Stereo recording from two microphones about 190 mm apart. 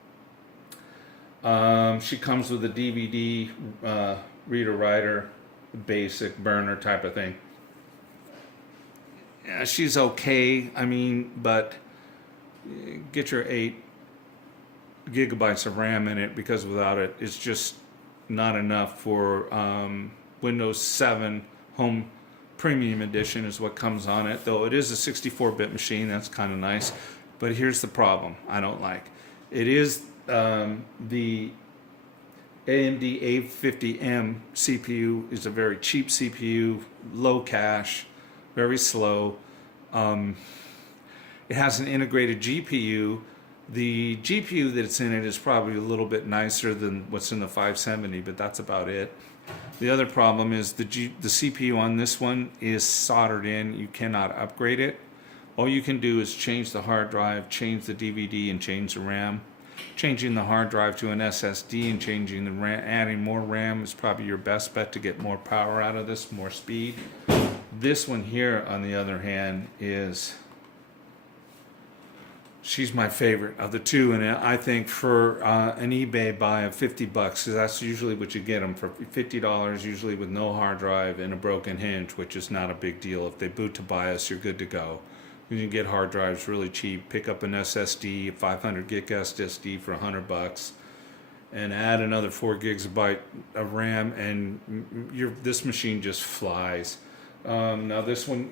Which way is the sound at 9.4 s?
60° left (ahead or behind).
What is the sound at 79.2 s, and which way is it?
Speech, 60° left (ahead or behind).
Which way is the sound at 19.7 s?
60° left (ahead or behind).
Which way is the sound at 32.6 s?
60° left (ahead or behind).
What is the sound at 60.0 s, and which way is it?
Speech, 60° left (ahead or behind).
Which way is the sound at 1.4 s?
60° left (ahead or behind).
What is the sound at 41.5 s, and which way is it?
Speech, 60° left (ahead or behind).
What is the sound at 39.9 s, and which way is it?
Speech, 60° left (ahead or behind).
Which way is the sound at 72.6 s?
60° left (ahead or behind).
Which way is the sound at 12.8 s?
60° left (ahead or behind).